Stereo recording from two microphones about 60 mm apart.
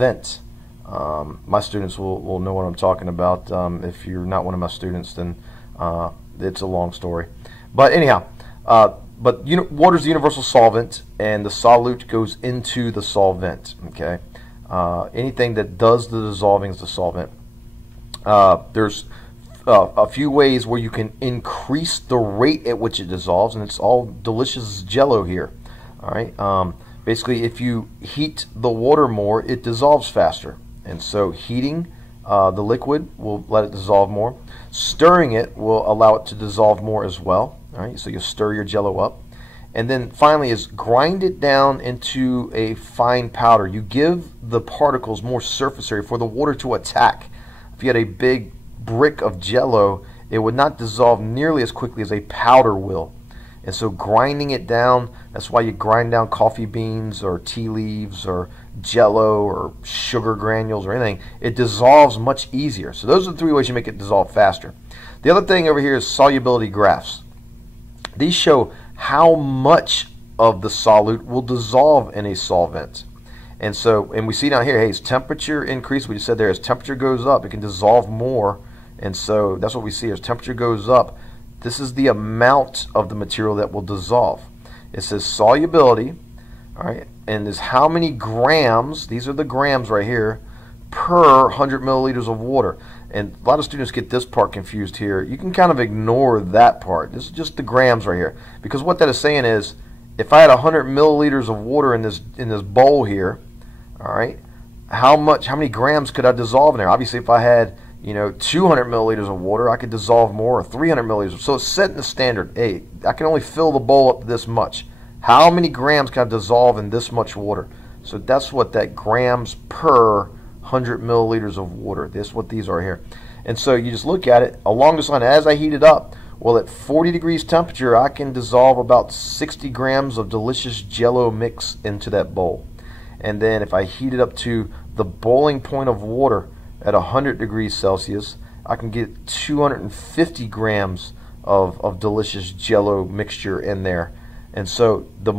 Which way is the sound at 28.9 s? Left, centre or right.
Centre.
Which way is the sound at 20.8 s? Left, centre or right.
Left.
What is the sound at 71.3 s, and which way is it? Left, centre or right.
Speech, left.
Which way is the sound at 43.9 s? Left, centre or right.
Left.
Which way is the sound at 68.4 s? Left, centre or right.
Centre.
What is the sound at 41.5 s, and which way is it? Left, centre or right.
Speech, left.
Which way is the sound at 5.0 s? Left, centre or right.
Left.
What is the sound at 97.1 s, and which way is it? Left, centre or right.
Speech, left.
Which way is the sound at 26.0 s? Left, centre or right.
Centre.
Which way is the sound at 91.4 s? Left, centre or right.
Left.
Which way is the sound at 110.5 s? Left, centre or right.
Left.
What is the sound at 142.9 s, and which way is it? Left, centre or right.
Speech, centre.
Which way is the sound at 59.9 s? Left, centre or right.
Left.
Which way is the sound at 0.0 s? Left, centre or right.
Left.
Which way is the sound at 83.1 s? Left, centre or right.
Left.